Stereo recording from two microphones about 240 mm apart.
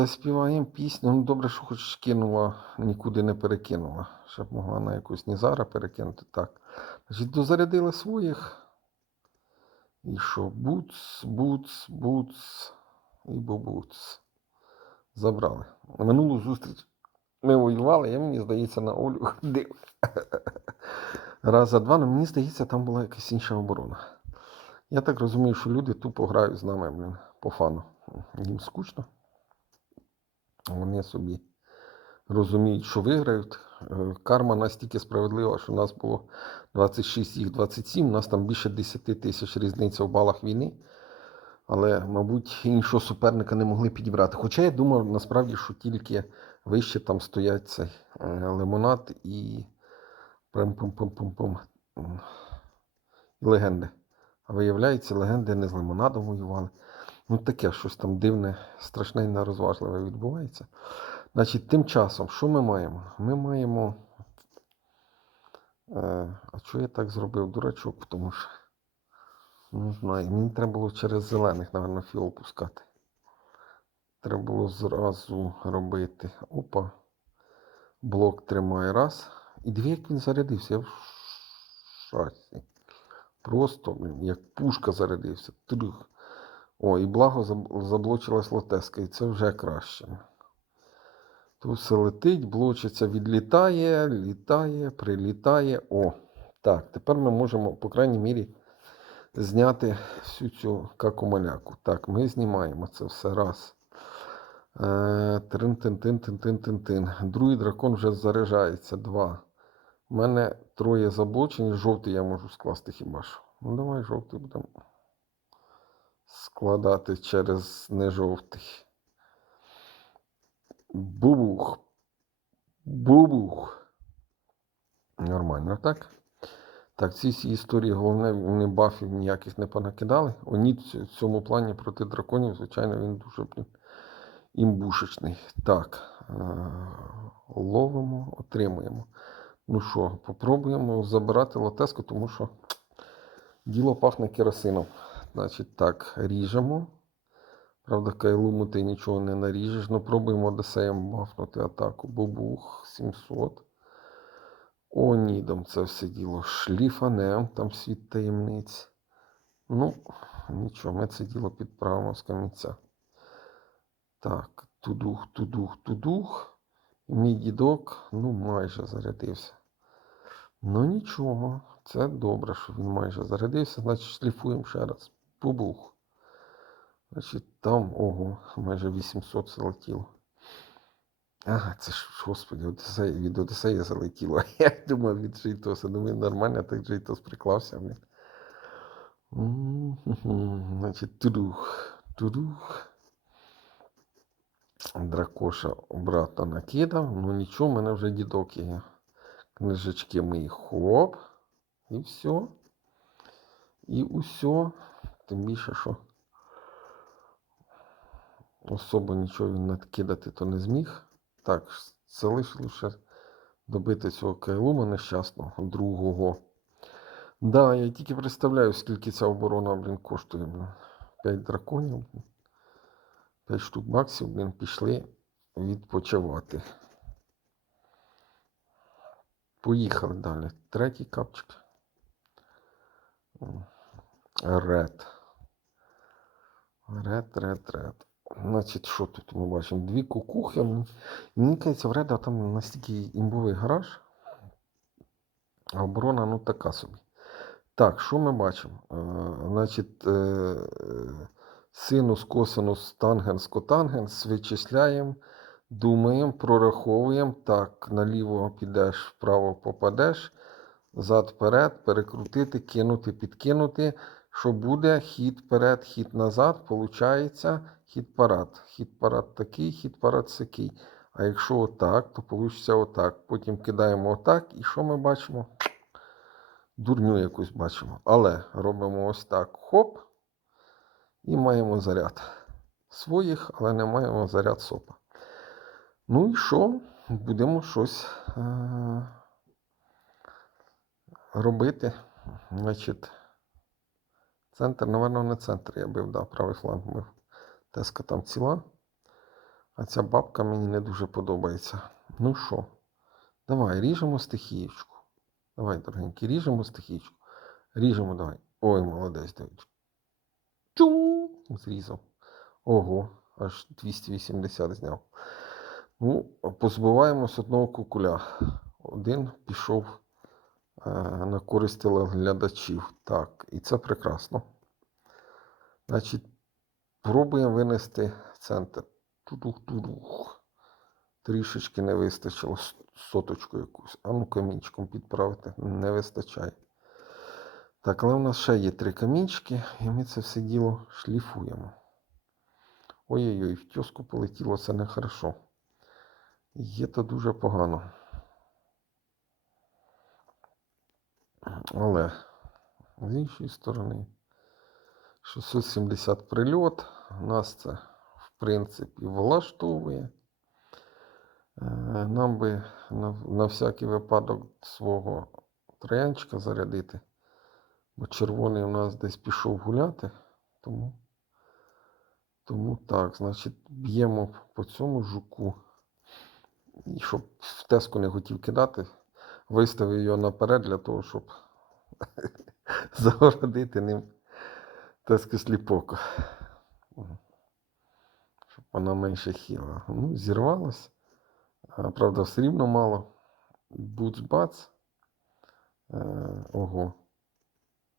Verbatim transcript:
Співаємо пісню. Ну, добре, що хоч кинула, нікуди не перекинула. Щоб могла на якусь Нізара перекинути. Так. Значить, дозарядила своїх. І що? Буц, буц, буц і бубуц. Забрали. На минулу зустріч ми воювали, я, мені здається, на Олю ходив. Раз за два, але мені здається, там була якась інша оборона. Я так розумію, що люди тупо грають з нами, блін, по фану. Їм скучно. Вони собі розуміють, що виграють. Карма настільки справедлива, що у нас було двадцять шість, їх двадцять сім, у нас там більше десять тисяч різниця в балах війни. Але, мабуть, іншого суперника не могли підібрати. Хоча я думав, насправді, що тільки вище там стоять цей Лимонад і пум-пум-пум-пум-пум. І Легенди. А виявляється, Легенди не з Лимонадом воювали. Ну таке щось там дивне, страшне і нерозважливе відбувається. Значить, тим часом, що ми маємо? Ми маємо... Е, а чого я так зробив, дурачок? Тому що, не знаю, мені треба було через зелених, мабуть, фіол пускати. Треба було зразу робити. Опа. Блок тримає раз. І дві, як він зарядився. Я в шасі. Просто, як пушка зарядився. Трюх. О, і благо заблочилась лотеска, і це вже краще. Тут все летить, блочиться, відлітає, літає, прилітає. О, так, тепер ми можемо, по крайній мірі, зняти всю цю каку-маляку. Так, ми знімаємо це все. Раз. Трин-тин-тин-тин-тин-тин-тин. Другий дракон вже заряджається. Два. У мене троє заблочені. Жовтий я можу скласти хіба що. Ну, давай жовтий будемо складати через нежовтий. Бубух. Бубух. Нормально, так? Так, ці всі історії, головне, вони бафів ніяких не понакидали. Оніт в цьому плані проти драконів, звичайно, він дуже, блін, імбушечний. Так, ловимо, отримуємо. Ну що, попробуємо забирати лотеску, тому що діло пахне керосином. Значить, так, ріжемо. Правда, Кайлуму ти нічого не наріжеш. Ну, пробуємо Одіссеєм бафнути атаку. Бубух, сімсот. Онідом це все діло. Шліфанем, там світ таємниць. Ну, нічого, ми це діло підправимо з камінця. Так, тудух, тудух, тудух. Мій дідок, ну, майже зарядився. Ну, нічого. Це добре, що він майже зарядився. Значить, шліфуємо ще раз. Бубух. Значить, там, ого, майже вісімсот залетіло. Ага, це ж, господи, Одіссей, від Одіссея залетіло. Я думав від Джейтоса. Думаю, нормально, так Джейтос приклався. Блін. Значить, тудух, тудух. Дракоша обратно накидав. Ну нічого, в мене вже дідок є. Книжечки мої, хоп. І все. І усе. Тим більше, що Особо нічого він накидати то не зміг. Так, залишилося добити цього Кайлума нещасного, другого. Да, я тільки представляю, скільки ця оборона, блін, коштує, блін. П'ять драконів, блін. П'ять штук баксів, блін, пішли відпочивати. Поїхали далі. Третій капчик. Ред. Ред, ред, ред. Значить, що тут ми бачимо? Дві кукухи. Мені кажеться, в Реда там настільки імбовий гараж. А оборона, ну, така собі. Так, що ми бачимо? Е, значить, е, синус, косинус, тангенс, котангенс. Вичисляємо, думаємо, прораховуємо. Так, наліво підеш, вправо попадеш. Зад, вперед, перекрутити, кинути, підкинути. Що буде? Хід вперед, хід назад, получається хід-парад. Хід-парад такий, хід-парад сякий. А якщо отак, то вийде отак. Потім кидаємо отак, і що ми бачимо? Дурню якусь бачимо. Але робимо ось так, хоп, і маємо заряд своїх, але не маємо заряд сопа. Ну і що? Будемо щось е- робити. Значить, центр, напевно, не центр я бив, да, правий фланг бив. Теска там ціла. А ця бабка мені не дуже подобається. Ну що? Давай, ріжемо стихієчку. Давай, дорогенькі, ріжемо стихієчку. Ріжемо, давай. Ой, молодець, давай. Чум! Зрізав. Ого, аж двісті вісімдесят зняв. Ну, позбуваємось одного кукуля. Один пішов е, на користь глядачів. Так, і це прекрасно. Значить, пробуємо винести центр. Тудух-тудух. Трішечки не вистачило. Соточку якусь. А ну камінчиком підправити. Не вистачає. Так, але у нас ще є три камінчики. І ми це все діло шліфуємо. Ой-ой-ой, в тьоску полетіло. Це нехорошо. Є то дуже погано. Але з іншої сторони шістсот сімдесят прильот. Нас це, в принципі, влаштовує. Нам би на, на всякий випадок свого троянчика зарядити. Бо червоний у нас десь пішов гуляти. Тому, тому так, значить, б'ємо по цьому жуку. І щоб в теску не хотів кидати, виставив його наперед для того, щоб загородити ним тескосліпок. Щоб вона менше хіла. Ну, зірвалась. Правда, все рівно мало. Буц-бац. Ого.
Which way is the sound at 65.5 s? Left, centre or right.
Centre.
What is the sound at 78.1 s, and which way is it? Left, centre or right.
Speech, centre.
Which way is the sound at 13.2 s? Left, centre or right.
Right.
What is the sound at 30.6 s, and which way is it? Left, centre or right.
Speech, centre.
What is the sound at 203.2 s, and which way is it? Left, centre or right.
Sniff, centre.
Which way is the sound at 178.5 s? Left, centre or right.
Centre.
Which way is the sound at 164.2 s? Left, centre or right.
Right.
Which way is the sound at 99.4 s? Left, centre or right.
Centre.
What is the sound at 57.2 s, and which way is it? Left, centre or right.
Speech, centre.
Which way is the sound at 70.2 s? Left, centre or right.
Centre.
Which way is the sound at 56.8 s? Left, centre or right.
Centre.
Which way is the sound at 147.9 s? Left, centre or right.
Centre.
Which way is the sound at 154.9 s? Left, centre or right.
Right.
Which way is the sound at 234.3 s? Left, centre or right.
Centre.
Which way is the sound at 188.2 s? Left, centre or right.
Centre.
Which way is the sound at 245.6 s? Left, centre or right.
Right.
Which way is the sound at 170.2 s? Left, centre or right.
Centre.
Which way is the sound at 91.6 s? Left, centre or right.
Centre.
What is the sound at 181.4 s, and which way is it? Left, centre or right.
Speech, centre.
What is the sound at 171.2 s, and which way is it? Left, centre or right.
Speech, right.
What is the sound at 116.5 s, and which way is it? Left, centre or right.
Speech, right.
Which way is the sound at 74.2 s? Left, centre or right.
Centre.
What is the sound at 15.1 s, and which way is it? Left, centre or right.
Speech, centre.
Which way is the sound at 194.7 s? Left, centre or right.
Centre.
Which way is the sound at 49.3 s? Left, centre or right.
Centre.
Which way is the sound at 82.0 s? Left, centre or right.
Centre.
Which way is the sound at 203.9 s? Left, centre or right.
Centre.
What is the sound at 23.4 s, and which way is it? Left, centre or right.
Speech, right.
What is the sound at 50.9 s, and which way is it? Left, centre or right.
Speech, right.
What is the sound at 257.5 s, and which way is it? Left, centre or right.
Speech, centre.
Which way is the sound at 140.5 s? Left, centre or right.
Centre.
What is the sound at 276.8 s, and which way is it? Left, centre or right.
Speech, right.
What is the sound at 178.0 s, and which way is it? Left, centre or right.
Speech, right.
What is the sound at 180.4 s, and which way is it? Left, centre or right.
Snort, centre.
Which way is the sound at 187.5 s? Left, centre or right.
Centre.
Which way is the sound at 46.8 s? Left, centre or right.
Centre.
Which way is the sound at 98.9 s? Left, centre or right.
Right.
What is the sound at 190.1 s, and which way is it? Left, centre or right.
Speech, centre.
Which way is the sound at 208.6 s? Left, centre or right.
Centre.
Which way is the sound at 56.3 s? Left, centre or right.
Right.